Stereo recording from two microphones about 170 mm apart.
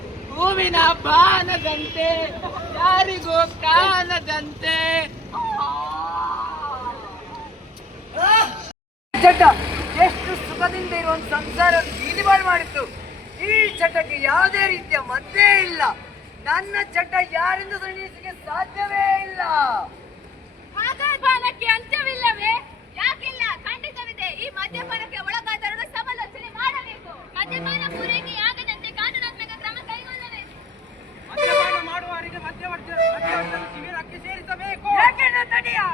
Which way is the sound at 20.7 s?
15° left (ahead or behind).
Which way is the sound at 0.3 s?
10° left (ahead or behind).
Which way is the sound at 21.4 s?
10° right (ahead or behind).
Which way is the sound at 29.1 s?
25° right (ahead or behind).